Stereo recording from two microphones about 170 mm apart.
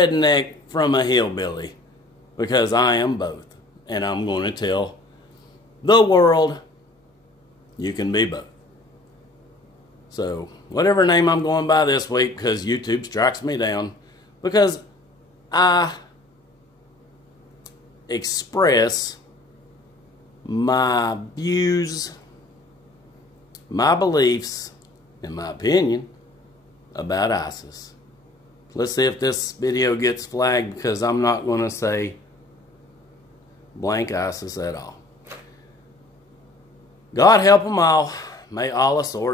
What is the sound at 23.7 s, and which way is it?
Speech, 20° left (ahead or behind).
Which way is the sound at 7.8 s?
25° left (ahead or behind).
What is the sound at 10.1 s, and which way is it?
A man's voice, 25° left (ahead or behind).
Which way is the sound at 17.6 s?
20° left (ahead or behind).